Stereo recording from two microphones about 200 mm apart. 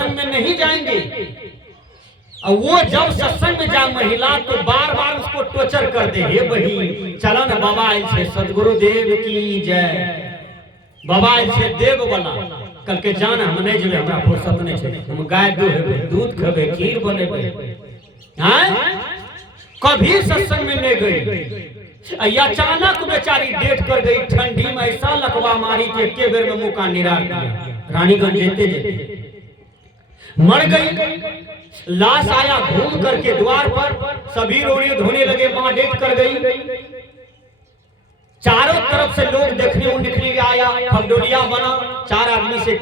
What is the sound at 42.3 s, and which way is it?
A man's voice, 20° right (ahead or behind).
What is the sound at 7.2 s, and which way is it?
A man's voice, 5° right (ahead or behind).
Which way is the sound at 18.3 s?
5° right (ahead or behind).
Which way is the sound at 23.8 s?
20° right (ahead or behind).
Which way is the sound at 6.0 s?
20° right (ahead or behind).